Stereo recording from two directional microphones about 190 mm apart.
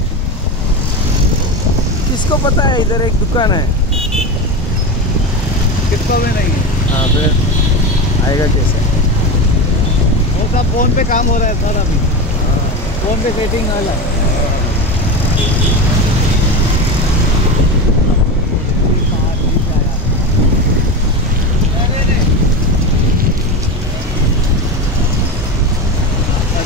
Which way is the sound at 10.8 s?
45° left (ahead or behind).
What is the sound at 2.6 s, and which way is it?
Speech, 25° left (ahead or behind).